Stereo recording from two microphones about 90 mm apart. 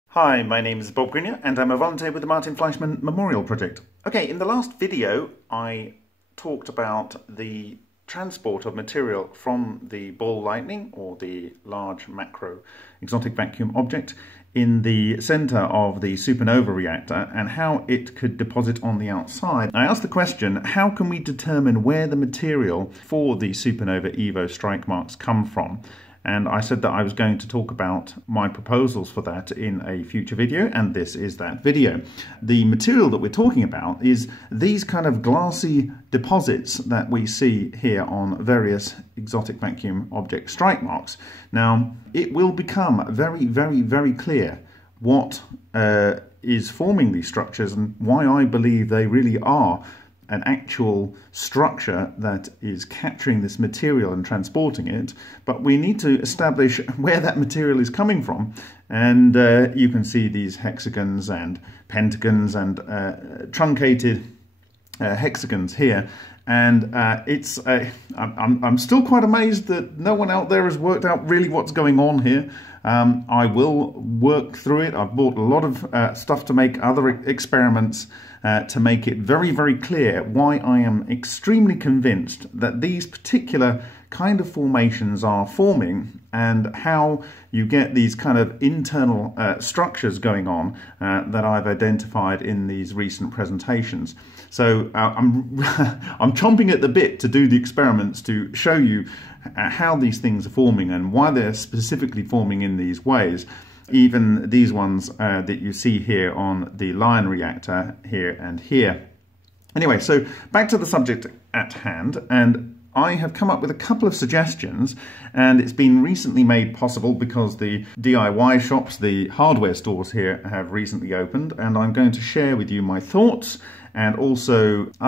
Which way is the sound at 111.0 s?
5° left (ahead or behind).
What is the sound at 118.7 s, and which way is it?
Speech, 55° left (ahead or behind).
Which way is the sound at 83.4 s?
30° left (ahead or behind).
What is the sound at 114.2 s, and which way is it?
Speech, 25° left (ahead or behind).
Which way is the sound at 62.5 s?
35° left (ahead or behind).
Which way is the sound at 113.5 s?
45° left (ahead or behind).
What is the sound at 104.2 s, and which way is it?
Speech, 35° left (ahead or behind).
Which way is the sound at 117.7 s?
20° left (ahead or behind).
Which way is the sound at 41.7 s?
35° left (ahead or behind).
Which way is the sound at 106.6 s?
35° left (ahead or behind).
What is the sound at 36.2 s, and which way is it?
Speech, 45° left (ahead or behind).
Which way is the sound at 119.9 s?
25° left (ahead or behind).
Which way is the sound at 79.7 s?
20° left (ahead or behind).